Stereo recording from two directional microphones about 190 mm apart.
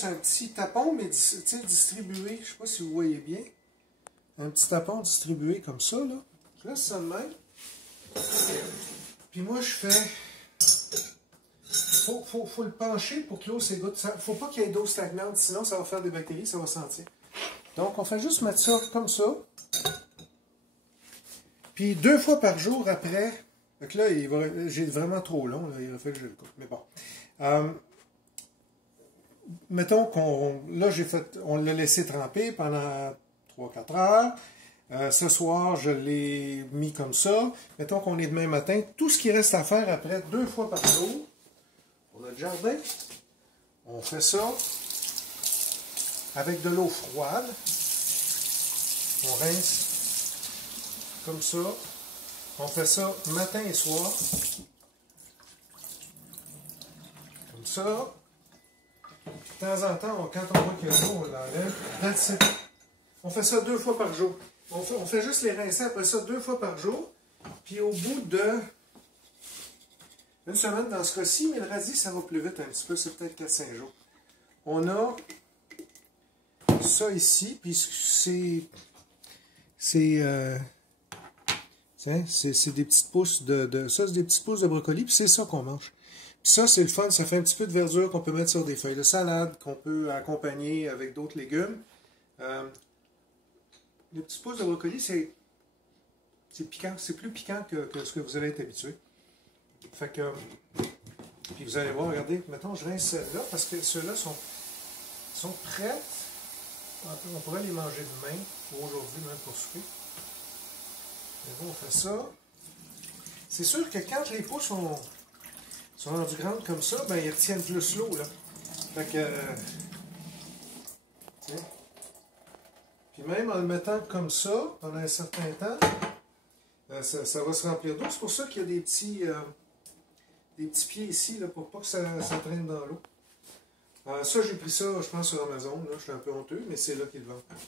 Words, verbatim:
un petit tapon, mais distribué. Je ne sais pas si vous voyez bien. Un petit tapon distribué comme ça, là. Je laisse ça de même. Puis moi, je fais... Faut, faut, faut le pencher pour que l'eau s'égoutte. Il ne faut pas qu'il y ait d'eau stagnante, sinon ça va faire des bactéries, ça va sentir. Donc, on fait juste mettre ça comme ça. Puis deux fois par jour après... Donc là, j'ai vraiment trop long, là, il a fallu que je le coupe. Mais bon. Euh, mettons qu'on... Là, j'ai fait... On l'a laissé tremper pendant trois à quatre heures. Euh, ce soir, je l'ai mis comme ça. Mettons qu'on est demain matin. Tout ce qui reste à faire après, deux fois par jour, pour notre jardin, on fait ça avec de l'eau froide. On rince comme ça. On fait ça matin et soir. Comme ça. De temps en temps, on, quand on voit qu'il y a l'eau, on l'enlève. On fait ça deux fois par jour. On fait, on fait juste les rincer après ça deux fois par jour. Puis au bout de une semaine dans ce cas-ci, mais le radis, ça va plus vite un petit peu, c'est peut-être quatre à cinq jours. On a ça ici, puis c'est c'est euh, c'est des petites pousses de, de ça, c'est des petites pousses de brocoli, puis c'est ça qu'on mange. Puis ça, c'est le fun, ça fait un petit peu de verdure qu'on peut mettre sur des feuilles de salade, qu'on peut accompagner avec d'autres légumes. Euh, les petites pousses de brocoli, c'est c'est piquant, c'est plus piquant que, que ce que vous allez être habitué. Fait que, puis vous allez voir, regardez, mettons, je rince celle-là, parce que ceux-là sont, sont prêtes. On pourrait les manger demain, ou aujourd'hui, même pour souper. Mais bon, on fait ça. C'est sûr que quand les pousses sont, sont rendues grandes comme ça, ben ils retiennent plus l'eau, là. Fait que, euh, tiens. Puis même en le mettant comme ça, pendant un certain temps, euh, ça, ça va se remplir d'eau. C'est pour ça qu'il y a des petits... Euh, des petits pieds ici, là, pour pas que ça, ça traîne dans l'eau. Euh, ça, j'ai pris ça, je pense, sur Amazon. Là, je suis un peu honteux, mais c'est là qu'ils le vendent.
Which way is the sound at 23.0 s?
50° left (ahead or behind).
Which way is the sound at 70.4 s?
10° left (ahead or behind).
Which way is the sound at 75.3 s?
5° right (ahead or behind).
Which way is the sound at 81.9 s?
35° left (ahead or behind).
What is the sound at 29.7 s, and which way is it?
Speech, 45° left (ahead or behind).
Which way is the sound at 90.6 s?
5° left (ahead or behind).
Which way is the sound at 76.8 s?
15° left (ahead or behind).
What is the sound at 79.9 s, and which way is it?
Speech, 45° left (ahead or behind).